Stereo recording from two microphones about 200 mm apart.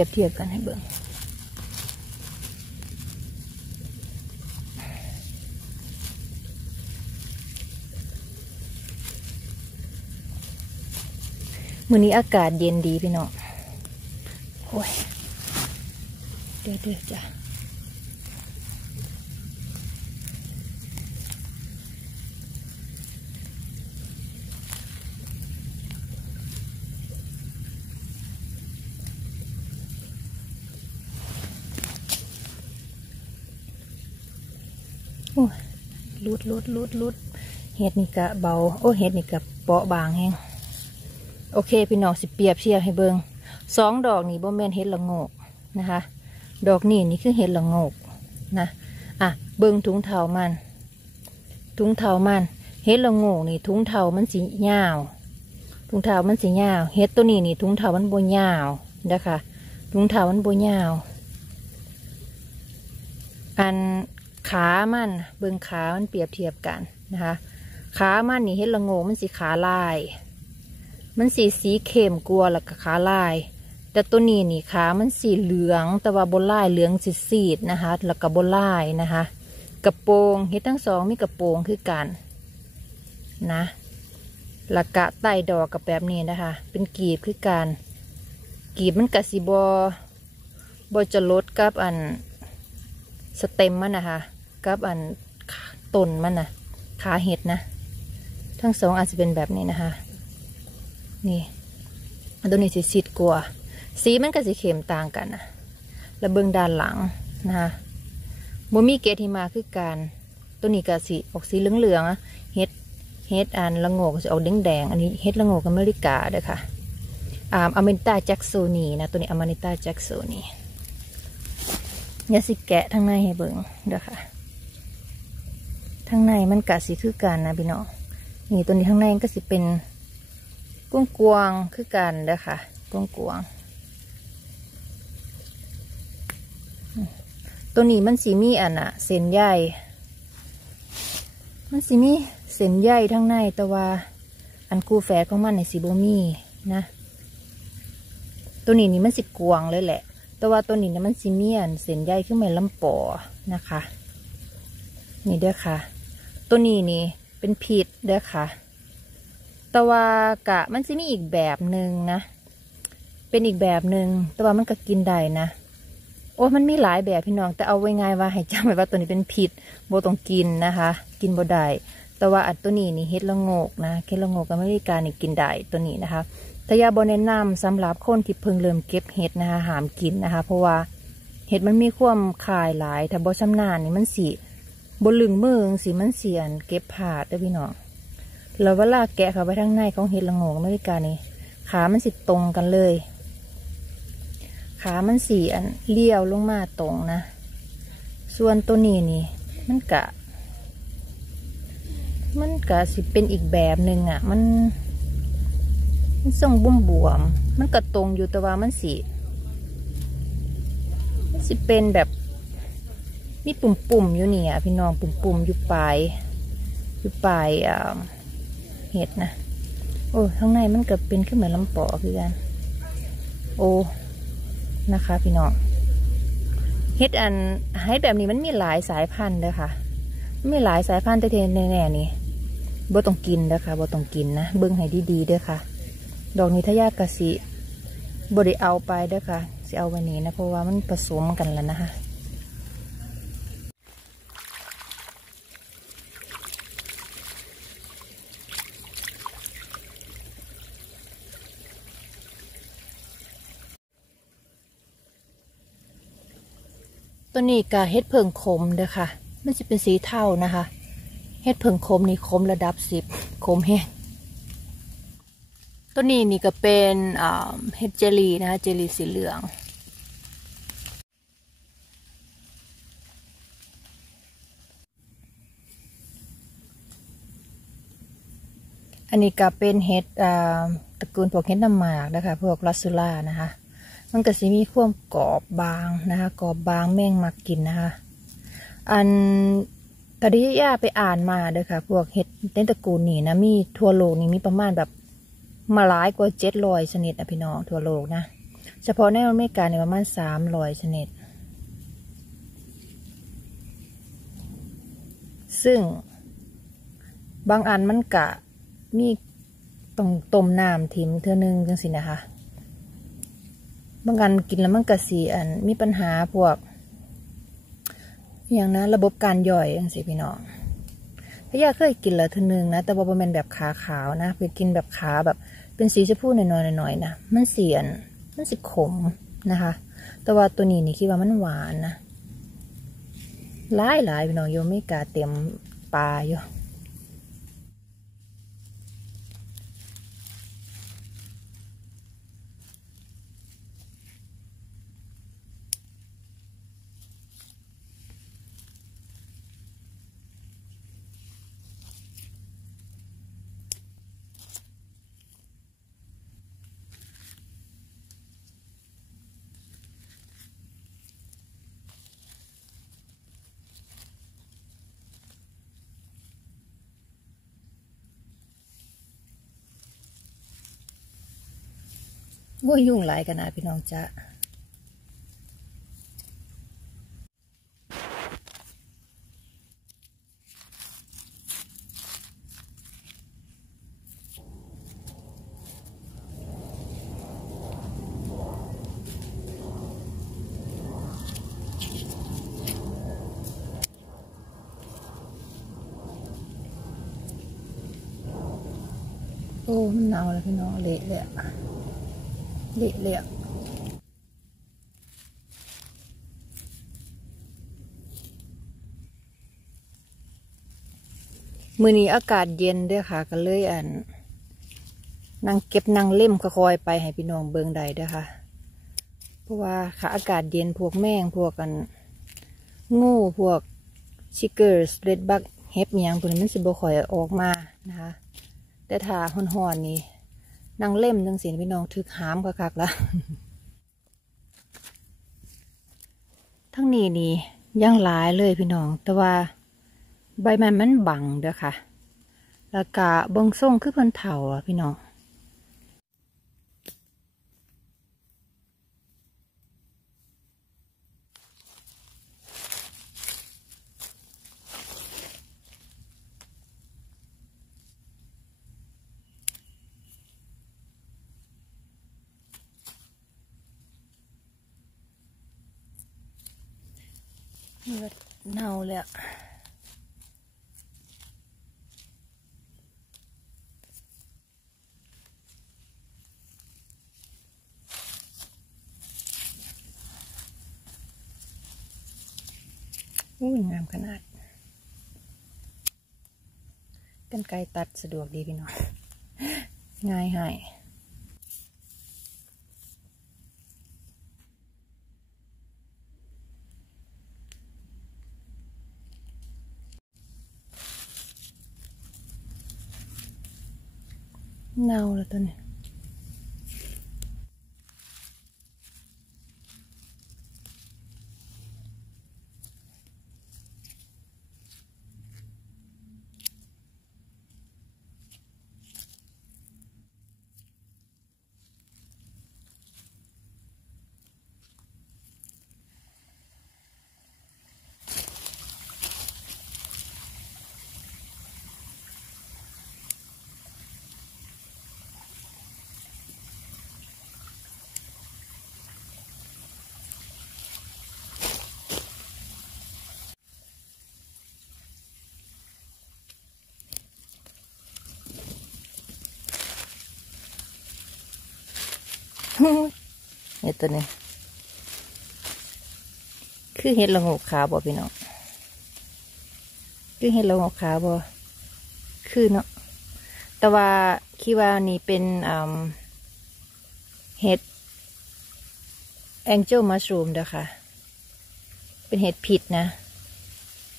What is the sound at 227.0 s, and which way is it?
Speech, 10° right (ahead or behind).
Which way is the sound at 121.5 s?
20° right (ahead or behind).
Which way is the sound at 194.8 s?
5° right (ahead or behind).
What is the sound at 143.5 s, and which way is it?
Speech, 10° right (ahead or behind).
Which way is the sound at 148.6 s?
5° right (ahead or behind).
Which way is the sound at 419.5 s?
10° right (ahead or behind).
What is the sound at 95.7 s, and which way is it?
Speech, centre (ahead or behind).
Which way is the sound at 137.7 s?
15° right (ahead or behind).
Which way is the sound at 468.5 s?
10° left (ahead or behind).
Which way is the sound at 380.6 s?
10° right (ahead or behind).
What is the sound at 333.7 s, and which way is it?
Speech, 10° left (ahead or behind).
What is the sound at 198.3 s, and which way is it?
A woman's voice, 10° right (ahead or behind).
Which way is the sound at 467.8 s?
25° left (ahead or behind).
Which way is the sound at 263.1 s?
5° right (ahead or behind).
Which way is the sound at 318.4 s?
15° left (ahead or behind).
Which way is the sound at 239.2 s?
10° right (ahead or behind).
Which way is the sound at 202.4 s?
10° right (ahead or behind).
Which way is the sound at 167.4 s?
10° right (ahead or behind).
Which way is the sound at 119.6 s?
5° right (ahead or behind).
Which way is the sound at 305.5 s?
10° left (ahead or behind).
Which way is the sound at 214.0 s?
5° right (ahead or behind).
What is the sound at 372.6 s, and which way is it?
Speech, 40° left (ahead or behind).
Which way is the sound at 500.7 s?
Centre (ahead or behind).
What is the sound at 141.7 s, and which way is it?
Speech, 15° right (ahead or behind).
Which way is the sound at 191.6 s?
10° right (ahead or behind).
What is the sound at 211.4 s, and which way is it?
A woman's voice, 10° right (ahead or behind).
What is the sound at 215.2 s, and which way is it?
Speech, 10° right (ahead or behind).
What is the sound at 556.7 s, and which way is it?
Speech, 10° left (ahead or behind).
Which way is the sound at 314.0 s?
10° left (ahead or behind).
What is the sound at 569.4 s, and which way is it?
Speech, 10° left (ahead or behind).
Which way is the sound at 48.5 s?
Centre (ahead or behind).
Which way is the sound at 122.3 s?
10° right (ahead or behind).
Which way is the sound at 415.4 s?
10° right (ahead or behind).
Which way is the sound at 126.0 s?
10° right (ahead or behind).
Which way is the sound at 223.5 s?
10° right (ahead or behind).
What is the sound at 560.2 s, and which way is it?
Speech, 5° left (ahead or behind).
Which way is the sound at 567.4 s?
5° left (ahead or behind).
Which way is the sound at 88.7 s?
Centre (ahead or behind).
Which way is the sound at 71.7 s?
5° right (ahead or behind).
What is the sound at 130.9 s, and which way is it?
Speech, 10° right (ahead or behind).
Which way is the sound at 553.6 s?
15° left (ahead or behind).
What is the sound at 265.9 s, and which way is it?
Speech, 5° left (ahead or behind).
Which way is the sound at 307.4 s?
10° left (ahead or behind).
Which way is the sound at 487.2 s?
5° right (ahead or behind).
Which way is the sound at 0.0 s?
15° right (ahead or behind).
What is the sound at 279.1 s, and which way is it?
Speech, 5° left (ahead or behind).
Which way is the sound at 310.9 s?
10° left (ahead or behind).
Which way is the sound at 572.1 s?
5° left (ahead or behind).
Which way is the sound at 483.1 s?
5° right (ahead or behind).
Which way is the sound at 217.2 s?
5° right (ahead or behind).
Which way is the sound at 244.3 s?
Centre (ahead or behind).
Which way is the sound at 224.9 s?
10° right (ahead or behind).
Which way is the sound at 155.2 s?
10° right (ahead or behind).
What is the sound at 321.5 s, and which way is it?
A woman's voice, 10° left (ahead or behind).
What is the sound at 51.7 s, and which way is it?
Speech, 5° right (ahead or behind).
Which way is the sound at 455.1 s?
45° left (ahead or behind).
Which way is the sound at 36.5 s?
5° left (ahead or behind).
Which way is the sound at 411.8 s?
10° right (ahead or behind).